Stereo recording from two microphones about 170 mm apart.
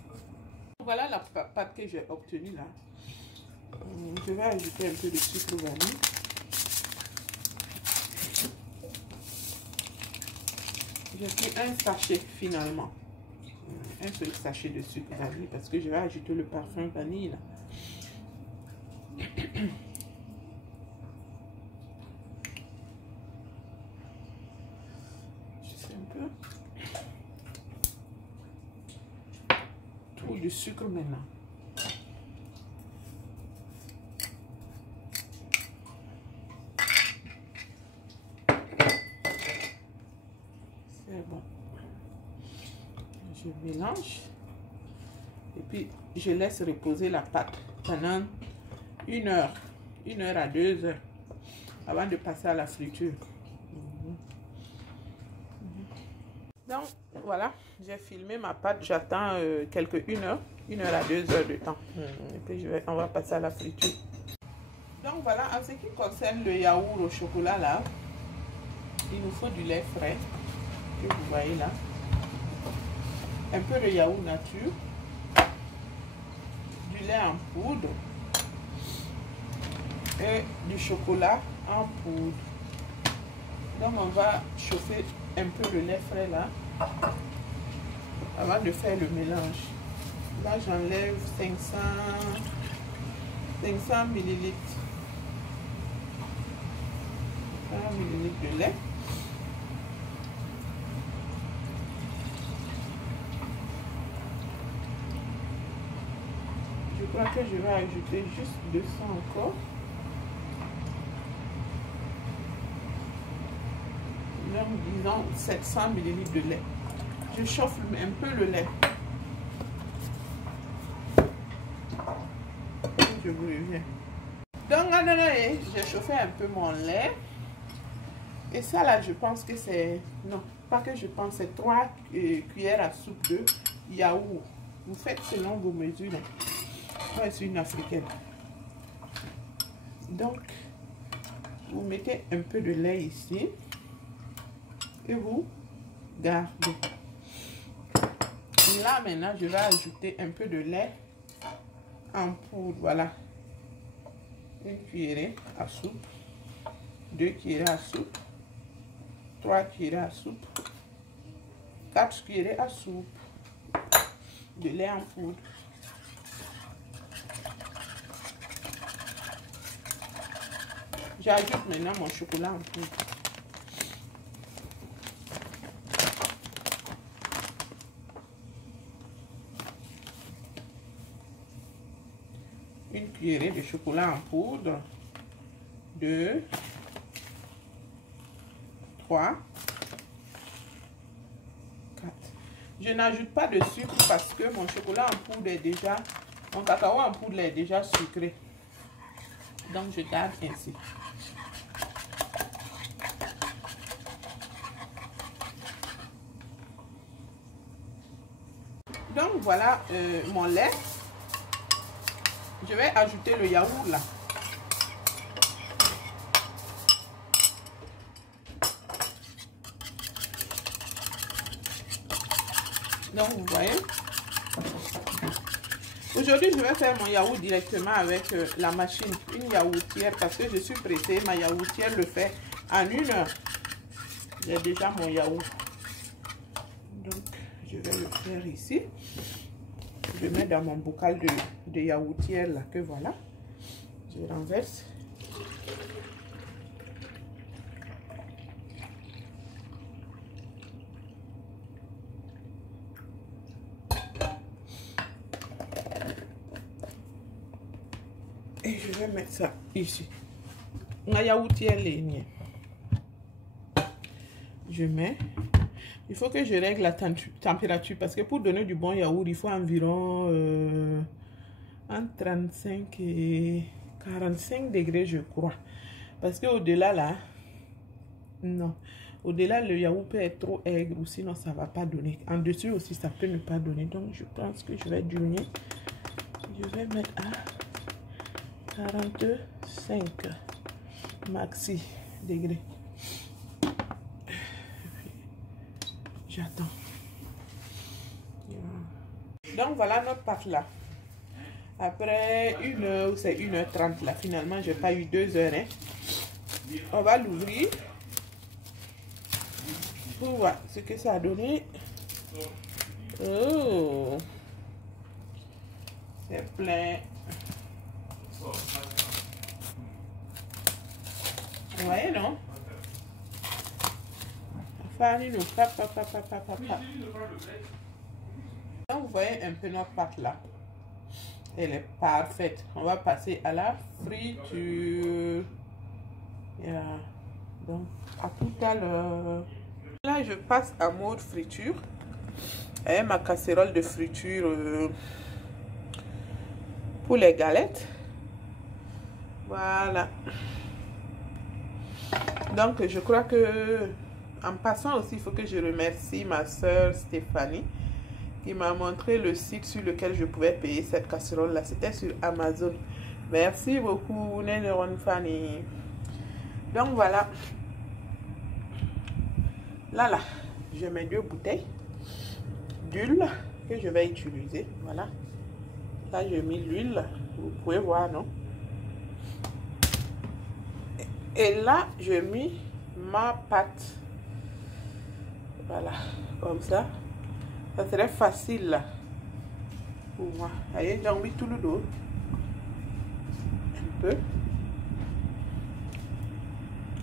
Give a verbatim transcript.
Voilà la pâte que j'ai obtenue là. Je vais ajouter un peu de sucre vanille. J'ai pris un sachet finalement. Un seul sachet de sucre vanille parce que je vais ajouter le parfum vanille là. Juste un peu. Tout du sucre maintenant. C'est bon. Je mélange et puis je laisse reposer la pâte pendant une heure, une heure à deux heures avant de passer à la friture. Donc voilà, j'ai filmé ma pâte, j'attends euh, quelques une heure, une heure à deux heures de temps et puis je vais, on va passer à la friture. Donc voilà, en ce qui concerne le yaourt au chocolat là, il nous faut du lait frais que vous voyez là. Un peu de yaourt nature, du lait en poudre et du chocolat en poudre. Donc on va chauffer un peu le lait frais là avant de faire le mélange. Là j'enlève cinq cents millilitres de lait. Je crois que je vais ajouter juste deux cents encore. Donc, disons sept cents millilitres de lait. Je chauffe un peu le lait. Je vous reviens. Donc, j'ai chauffé un peu mon lait. Et ça là, je pense que c'est... Non, pas que je pense, c'est trois euh, cuillères à soupe de yaourt. Vous faites selon vos mesures. Là. Moi, je suis une africaine. Donc, vous mettez un peu de lait ici. Et vous gardez. Là, maintenant, je vais ajouter un peu de lait en poudre. Voilà. Une cuillerée à soupe. Deux cuillerées à soupe. Trois cuillerées à soupe. Quatre cuillerées à soupe. De lait en poudre. J'ajoute maintenant mon chocolat en poudre. Une cuillerée de chocolat en poudre. Deux. Trois. Quatre. Je n'ajoute pas de sucre parce que mon chocolat en poudre est déjà... Mon cacao en poudre est déjà sucré. Donc, je garde ainsi. Donc, voilà euh, mon lait. Je vais ajouter le yaourt là. Donc, vous voyez. Aujourd'hui, je vais faire mon yaourt directement avec euh, la machine, une yaourtière, parce que je suis pressée. Ma yaourtière le fait en une heure. J'ai déjà mon yaourt. Donc, je vais le faire ici. Je mets dans mon bocal de, de yaourtière là, que voilà. Je renverse. Et je vais mettre ça ici. Ma yaourtière lignée. Je mets. Il faut que je règle la température parce que pour donner du bon yaourt, il faut environ euh, entre trente-cinq et quarante-cinq degrés, je crois. Parce qu'au-delà là, non. Au-delà, le yaourt peut être trop aigre ou sinon ça ne va pas donner. En dessus aussi, ça peut ne pas donner. Donc, je pense que je vais diminuer. Je vais mettre à quarante-cinq maxi degrés. J'attends. Donc voilà notre pâte là. Après une heure, c'est une heure trente là. Finalement, j'ai pas eu deux heures. Hein. On va l'ouvrir pour voir ce que ça a donné. Oh, c'est plein. Vous voyez, non? Farine, papa, papa, papa, papa. Donc, vous voyez un peu notre pâte là. Elle est parfaite. On va passer à la friture. Yeah. Donc, à tout à l'heure. Là, je passe à mode friture. Et ma casserole de friture euh, pour les galettes. Voilà. Donc, je crois que... En passant aussi, il faut que je remercie ma soeur Stéphanie qui m'a montré le site sur lequel je pouvais payer cette casserole-là. C'était sur Amazon. Merci beaucoup, Nénéron Fanny. Donc voilà. Là, là, je mets deux bouteilles d'huile que je vais utiliser. Voilà. Là, j'ai mis l'huile. Vous pouvez voir, non? Et là, j'ai mis ma pâte. Voilà, comme ça. Ça serait facile là. Pour moi. Voyez, j'ai envie tout le dos. Un peu.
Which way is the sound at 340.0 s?
5° right (ahead or behind).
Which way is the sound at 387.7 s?
Centre (ahead or behind).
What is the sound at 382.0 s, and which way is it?
A woman's voice, centre (ahead or behind).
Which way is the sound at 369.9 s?
Centre (ahead or behind).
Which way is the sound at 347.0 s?
Centre (ahead or behind).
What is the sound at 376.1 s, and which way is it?
A woman's voice, centre (ahead or behind).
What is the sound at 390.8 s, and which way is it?
A woman's voice, centre (ahead or behind).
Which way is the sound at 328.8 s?
45° left (ahead or behind).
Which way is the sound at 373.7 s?
Centre (ahead or behind).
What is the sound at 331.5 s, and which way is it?
Speech, 45° left (ahead or behind).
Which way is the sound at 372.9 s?
Centre (ahead or behind).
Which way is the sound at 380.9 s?
Centre (ahead or behind).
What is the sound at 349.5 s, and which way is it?
Speech, 5° right (ahead or behind).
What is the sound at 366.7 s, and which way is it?
Speech, 5° right (ahead or behind).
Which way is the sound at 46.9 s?
50° left (ahead or behind).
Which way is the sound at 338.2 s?
25° left (ahead or behind).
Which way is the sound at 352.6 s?
Centre (ahead or behind).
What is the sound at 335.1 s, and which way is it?
Speech, 45° left (ahead or behind).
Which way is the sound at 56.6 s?
10° right (ahead or behind).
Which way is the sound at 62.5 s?
Centre (ahead or behind).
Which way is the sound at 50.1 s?
50° left (ahead or behind).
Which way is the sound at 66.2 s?
60° left (ahead or behind).